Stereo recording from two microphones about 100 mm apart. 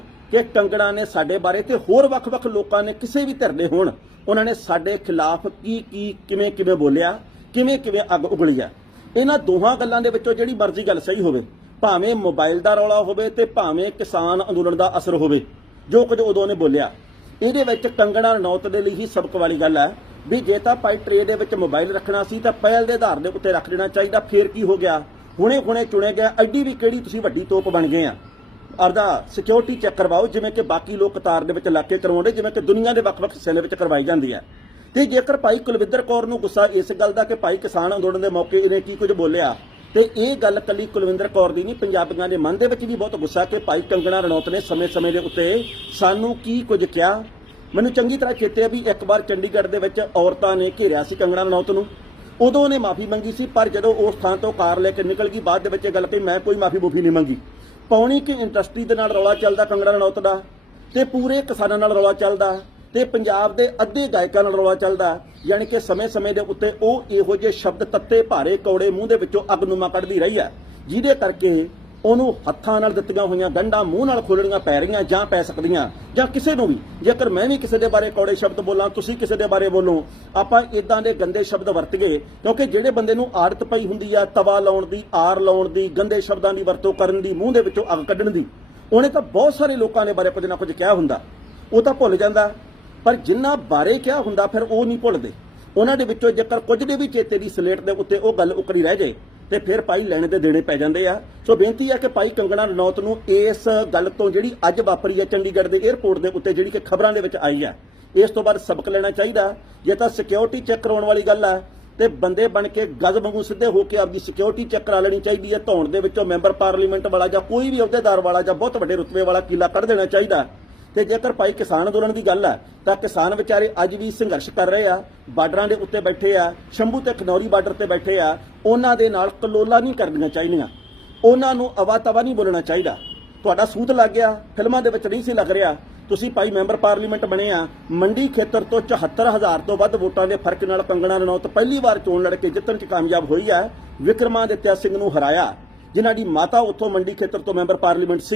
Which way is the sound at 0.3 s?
50° right (ahead or behind).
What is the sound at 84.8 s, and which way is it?
Speech, 50° right (ahead or behind).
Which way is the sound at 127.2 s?
50° right (ahead or behind).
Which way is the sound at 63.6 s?
50° right (ahead or behind).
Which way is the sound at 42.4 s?
50° right (ahead or behind).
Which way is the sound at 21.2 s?
50° right (ahead or behind).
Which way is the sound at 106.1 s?
45° right (ahead or behind).